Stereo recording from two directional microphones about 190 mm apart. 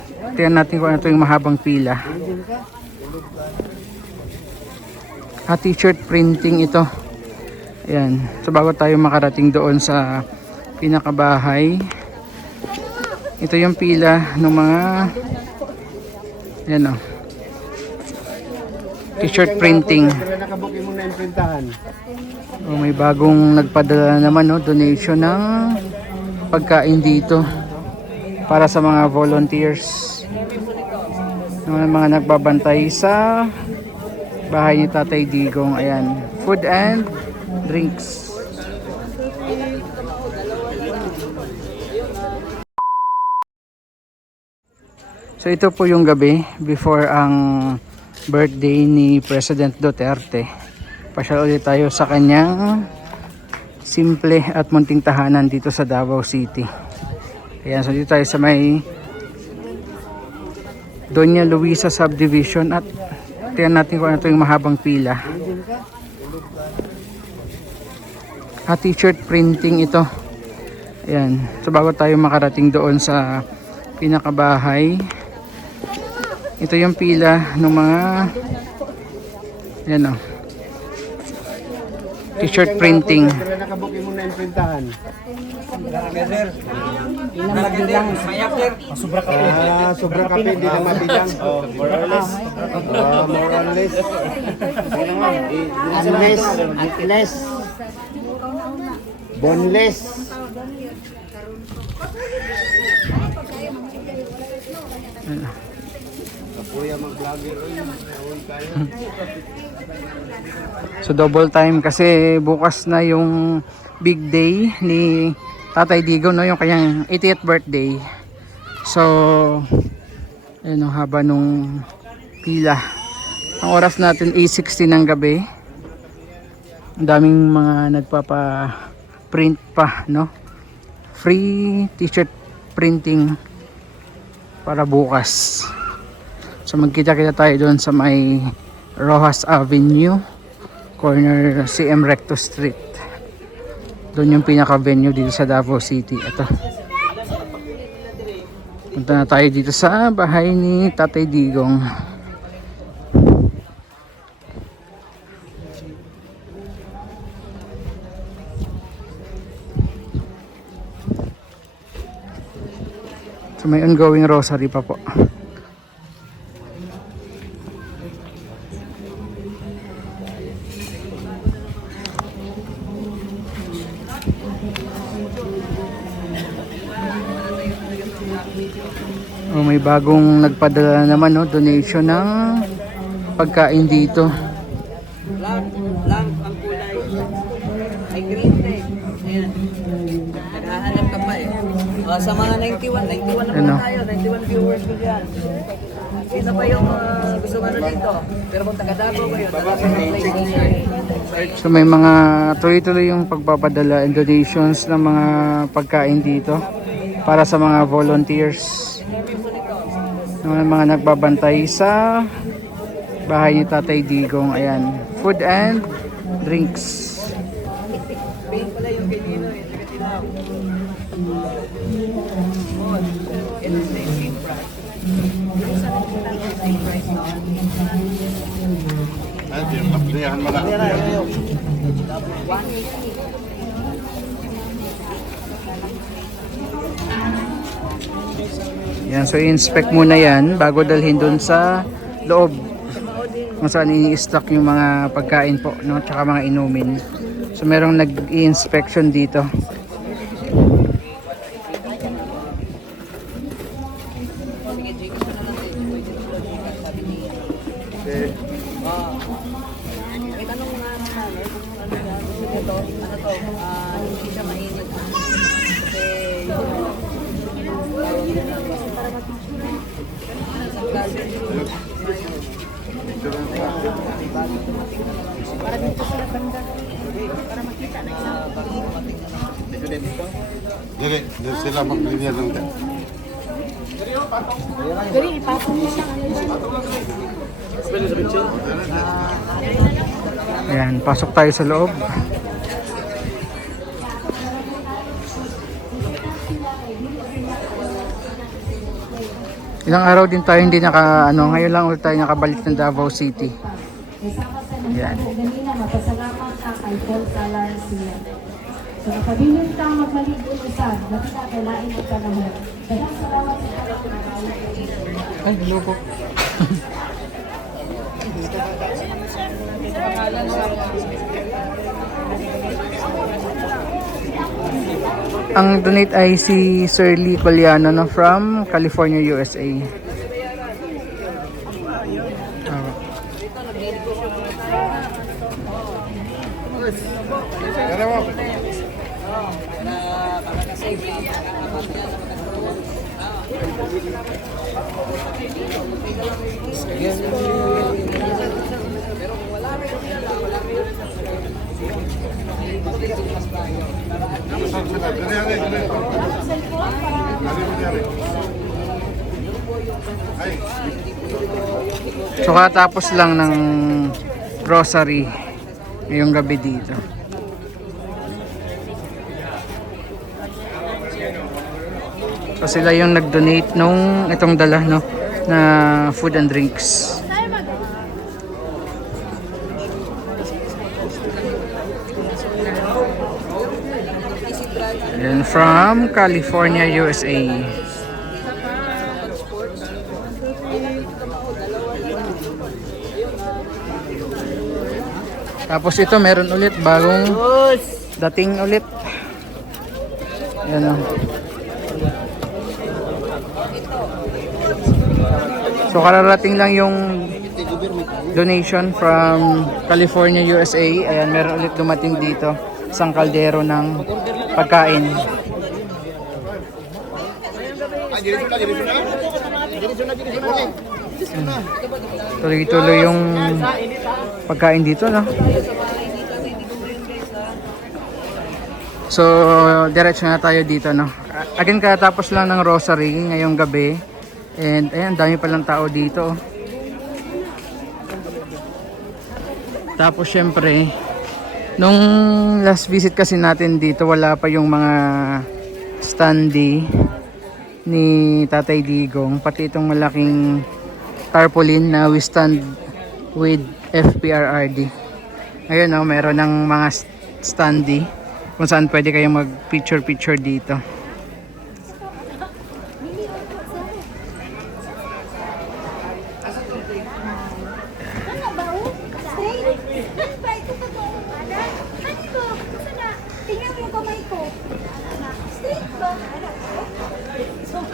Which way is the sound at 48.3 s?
5° right (ahead or behind).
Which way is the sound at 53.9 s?
10° right (ahead or behind).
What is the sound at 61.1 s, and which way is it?
Speech, 15° right (ahead or behind).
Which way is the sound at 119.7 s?
30° left (ahead or behind).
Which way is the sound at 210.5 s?
10° right (ahead or behind).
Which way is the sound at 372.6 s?
Centre (ahead or behind).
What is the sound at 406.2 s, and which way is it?
Speech, 15° right (ahead or behind).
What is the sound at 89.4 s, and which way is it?
Speech, 25° left (ahead or behind).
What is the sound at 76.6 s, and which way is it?
Speech, 10° right (ahead or behind).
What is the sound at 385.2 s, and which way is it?
Speech, centre (ahead or behind).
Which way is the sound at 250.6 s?
35° left (ahead or behind).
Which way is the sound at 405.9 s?
10° right (ahead or behind).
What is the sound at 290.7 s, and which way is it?
A man's voice, 10° right (ahead or behind).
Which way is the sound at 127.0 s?
Centre (ahead or behind).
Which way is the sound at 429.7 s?
20° right (ahead or behind).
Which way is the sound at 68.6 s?
15° right (ahead or behind).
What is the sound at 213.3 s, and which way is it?
Speech, 10° right (ahead or behind).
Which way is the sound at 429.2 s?
20° right (ahead or behind).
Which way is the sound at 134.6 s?
10° right (ahead or behind).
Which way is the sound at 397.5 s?
5° left (ahead or behind).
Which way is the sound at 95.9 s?
20° left (ahead or behind).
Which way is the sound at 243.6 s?
10° right (ahead or behind).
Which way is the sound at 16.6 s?
10° right (ahead or behind).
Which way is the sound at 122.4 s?
15° right (ahead or behind).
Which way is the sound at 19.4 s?
5° right (ahead or behind).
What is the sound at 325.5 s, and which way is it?
Speech, 10° right (ahead or behind).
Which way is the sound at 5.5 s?
15° right (ahead or behind).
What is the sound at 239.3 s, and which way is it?
Speech, 10° right (ahead or behind).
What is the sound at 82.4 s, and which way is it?
Speech, centre (ahead or behind).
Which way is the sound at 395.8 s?
25° right (ahead or behind).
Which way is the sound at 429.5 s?
5° right (ahead or behind).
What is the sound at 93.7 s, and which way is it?
Speech, 30° left (ahead or behind).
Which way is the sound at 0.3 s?
10° right (ahead or behind).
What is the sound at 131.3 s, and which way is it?
Speech, 15° right (ahead or behind).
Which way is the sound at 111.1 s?
Centre (ahead or behind).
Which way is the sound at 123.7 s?
20° right (ahead or behind).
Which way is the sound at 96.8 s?
35° left (ahead or behind).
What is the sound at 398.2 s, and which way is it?
Speech, 10° right (ahead or behind).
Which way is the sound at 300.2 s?
15° right (ahead or behind).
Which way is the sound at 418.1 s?
65° right (ahead or behind).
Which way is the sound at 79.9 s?
5° right (ahead or behind).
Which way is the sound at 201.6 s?
20° right (ahead or behind).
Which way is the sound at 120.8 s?
20° right (ahead or behind).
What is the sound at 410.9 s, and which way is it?
Speech, 10° right (ahead or behind).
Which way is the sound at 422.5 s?
5° right (ahead or behind).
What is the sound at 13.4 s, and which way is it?
Speech, 10° right (ahead or behind).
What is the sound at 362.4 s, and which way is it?
A man's voice, 5° right (ahead or behind).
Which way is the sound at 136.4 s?
20° right (ahead or behind).